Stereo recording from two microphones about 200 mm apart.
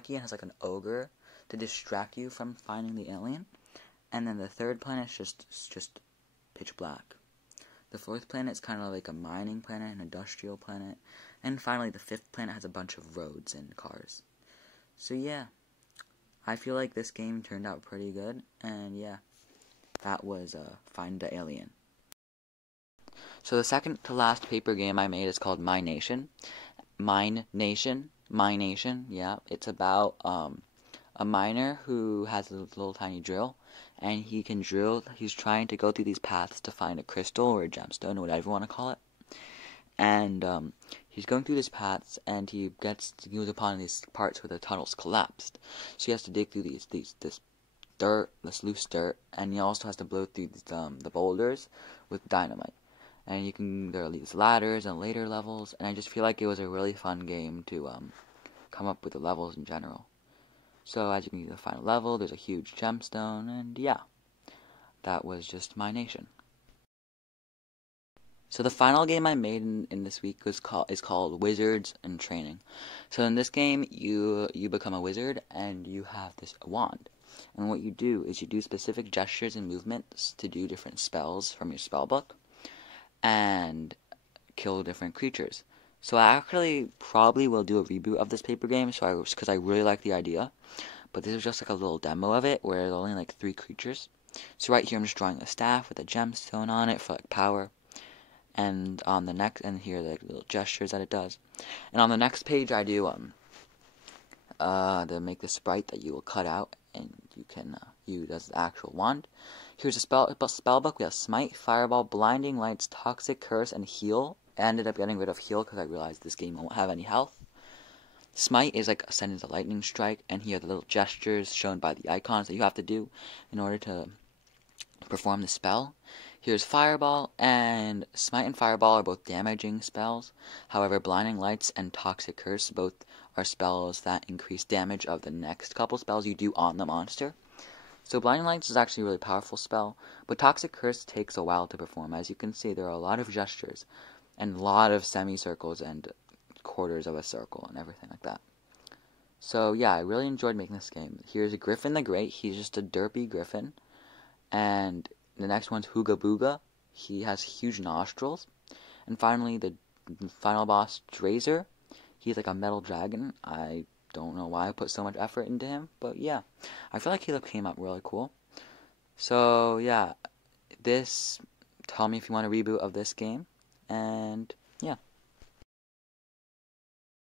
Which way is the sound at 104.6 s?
25° left (ahead or behind).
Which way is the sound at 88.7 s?
30° left (ahead or behind).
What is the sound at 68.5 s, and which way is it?
Speech, 30° left (ahead or behind).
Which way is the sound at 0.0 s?
15° left (ahead or behind).